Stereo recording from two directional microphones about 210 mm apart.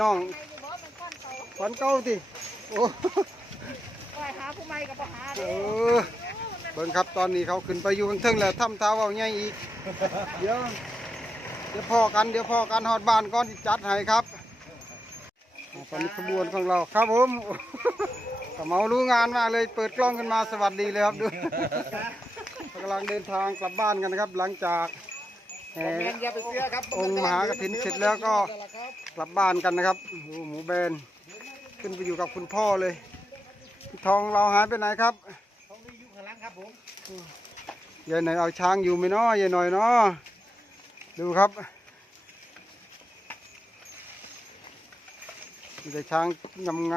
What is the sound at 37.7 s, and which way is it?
Speech, 5° left (ahead or behind).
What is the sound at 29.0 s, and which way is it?
Speech, 5° left (ahead or behind).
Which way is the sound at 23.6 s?
10° right (ahead or behind).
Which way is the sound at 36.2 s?
10° right (ahead or behind).